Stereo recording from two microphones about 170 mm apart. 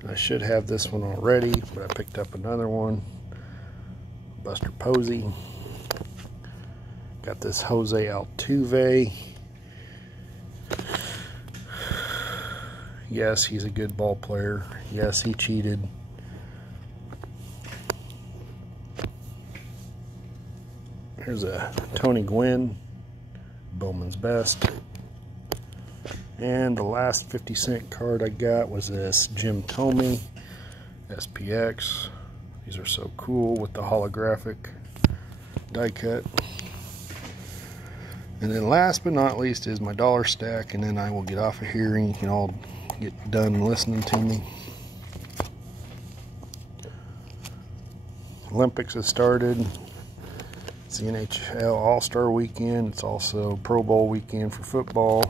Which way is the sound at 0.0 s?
20° left (ahead or behind).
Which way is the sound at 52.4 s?
10° right (ahead or behind).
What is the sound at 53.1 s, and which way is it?
Speech, 20° left (ahead or behind).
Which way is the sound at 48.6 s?
15° left (ahead or behind).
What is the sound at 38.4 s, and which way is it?
Speech, 20° left (ahead or behind).